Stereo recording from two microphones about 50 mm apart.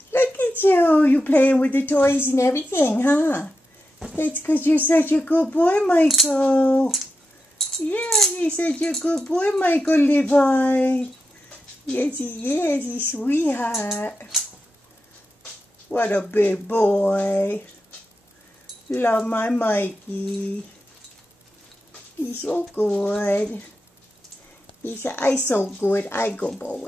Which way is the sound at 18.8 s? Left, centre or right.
Left.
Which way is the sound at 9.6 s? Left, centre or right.
Left.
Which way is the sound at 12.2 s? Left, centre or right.
Left.